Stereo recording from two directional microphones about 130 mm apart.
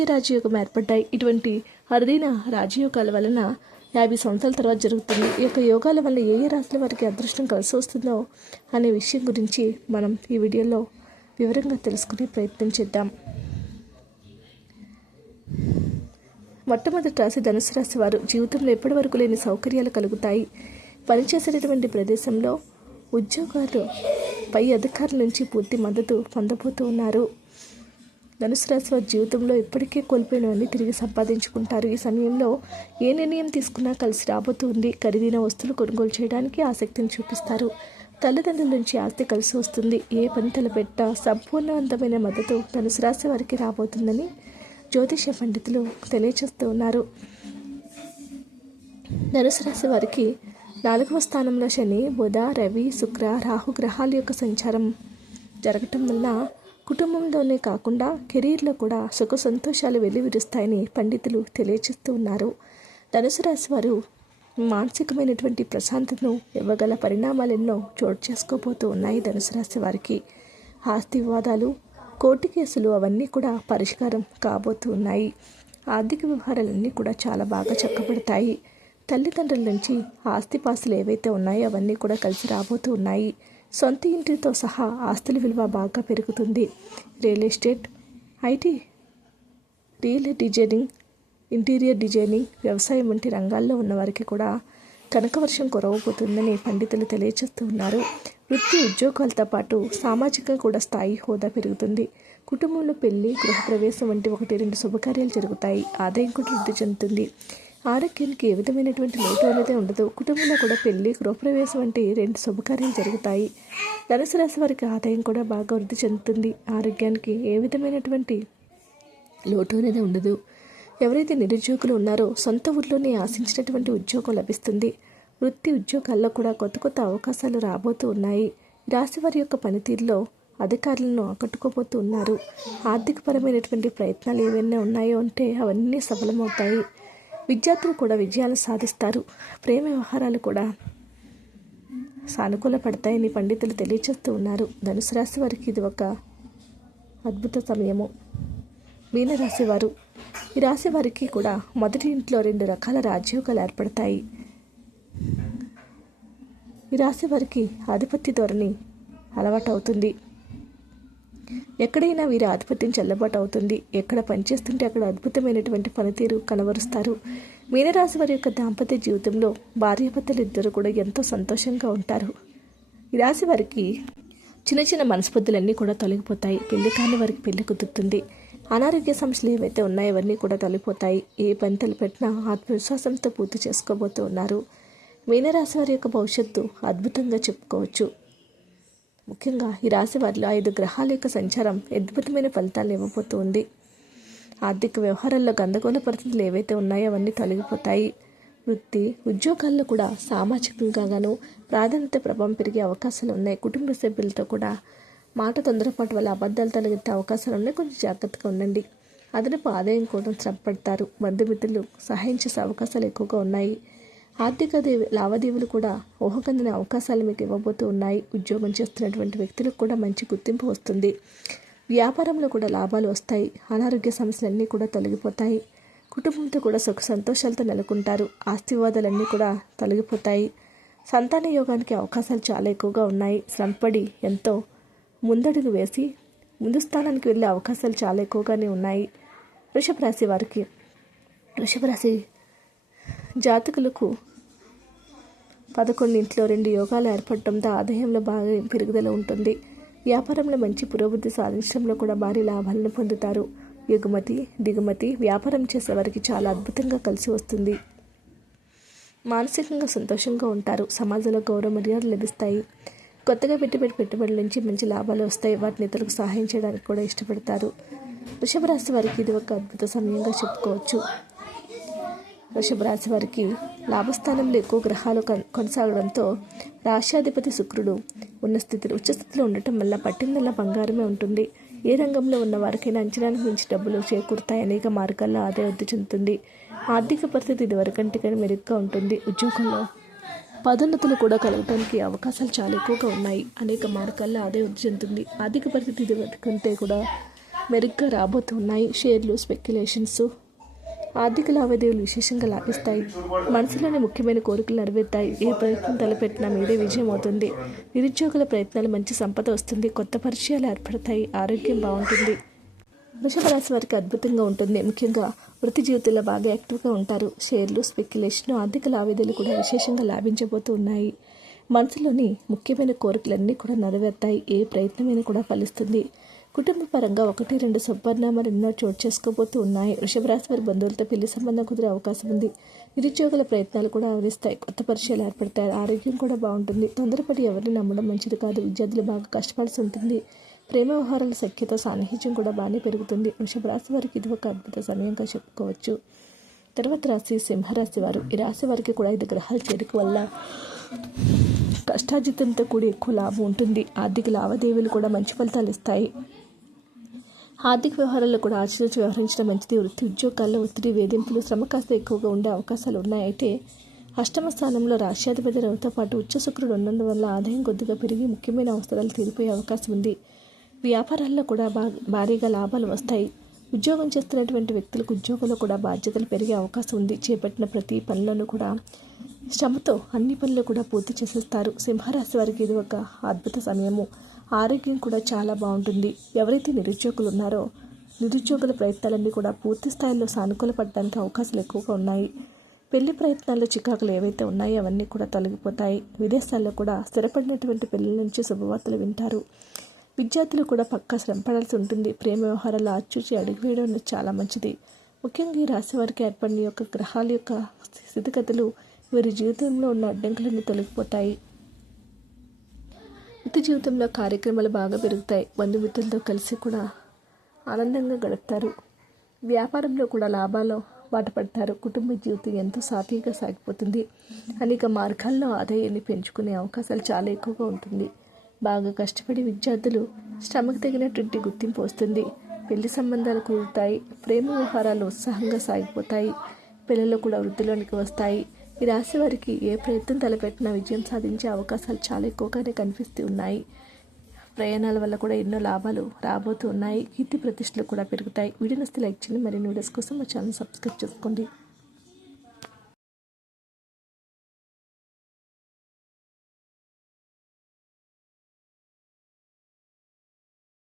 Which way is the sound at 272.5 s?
25° right (ahead or behind).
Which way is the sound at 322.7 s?
35° right (ahead or behind).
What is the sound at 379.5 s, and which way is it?
Speech, 25° right (ahead or behind).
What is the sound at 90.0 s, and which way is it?
Speech, 25° right (ahead or behind).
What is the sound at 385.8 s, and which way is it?
Speech, 30° right (ahead or behind).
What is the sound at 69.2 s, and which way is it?
A woman's voice, 25° right (ahead or behind).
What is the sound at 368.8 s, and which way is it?
Speech, 30° right (ahead or behind).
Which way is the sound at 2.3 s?
55° right (ahead or behind).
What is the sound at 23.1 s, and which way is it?
Speech, 20° right (ahead or behind).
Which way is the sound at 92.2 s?
20° right (ahead or behind).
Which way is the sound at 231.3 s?
20° right (ahead or behind).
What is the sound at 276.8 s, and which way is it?
Speech, 25° right (ahead or behind).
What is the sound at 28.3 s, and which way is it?
Speech, 20° right (ahead or behind).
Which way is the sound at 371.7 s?
20° right (ahead or behind).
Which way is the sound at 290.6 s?
30° right (ahead or behind).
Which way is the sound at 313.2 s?
25° right (ahead or behind).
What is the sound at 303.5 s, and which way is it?
A woman's voice, 15° right (ahead or behind).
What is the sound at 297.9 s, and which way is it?
A child's voice, 45° right (ahead or behind).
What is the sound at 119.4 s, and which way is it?
A woman's voice, 25° right (ahead or behind).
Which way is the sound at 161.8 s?
25° right (ahead or behind).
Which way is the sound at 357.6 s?
30° right (ahead or behind).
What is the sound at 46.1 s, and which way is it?
A woman's voice, 20° right (ahead or behind).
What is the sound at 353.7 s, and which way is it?
A woman's voice, 40° right (ahead or behind).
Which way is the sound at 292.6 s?
55° right (ahead or behind).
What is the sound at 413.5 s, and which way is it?
Speech, 25° right (ahead or behind).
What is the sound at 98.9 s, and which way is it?
Speech, 20° right (ahead or behind).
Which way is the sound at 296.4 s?
25° right (ahead or behind).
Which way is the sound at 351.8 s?
15° right (ahead or behind).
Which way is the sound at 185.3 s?
25° right (ahead or behind).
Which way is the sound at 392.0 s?
25° right (ahead or behind).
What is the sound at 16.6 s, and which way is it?
A woman's voice, 20° right (ahead or behind).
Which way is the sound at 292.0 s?
20° right (ahead or behind).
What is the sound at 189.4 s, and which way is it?
Speech, 25° right (ahead or behind).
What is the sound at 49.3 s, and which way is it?
A woman's voice, 20° right (ahead or behind).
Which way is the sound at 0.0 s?
30° right (ahead or behind).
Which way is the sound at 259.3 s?
15° right (ahead or behind).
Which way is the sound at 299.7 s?
25° right (ahead or behind).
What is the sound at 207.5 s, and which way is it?
A woman's voice, 20° right (ahead or behind).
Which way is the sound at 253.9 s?
20° right (ahead or behind).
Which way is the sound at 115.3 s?
15° right (ahead or behind).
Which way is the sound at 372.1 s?
35° right (ahead or behind).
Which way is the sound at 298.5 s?
25° right (ahead or behind).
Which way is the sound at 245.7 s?
20° right (ahead or behind).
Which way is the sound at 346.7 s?
35° right (ahead or behind).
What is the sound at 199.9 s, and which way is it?
A woman's voice, 40° right (ahead or behind).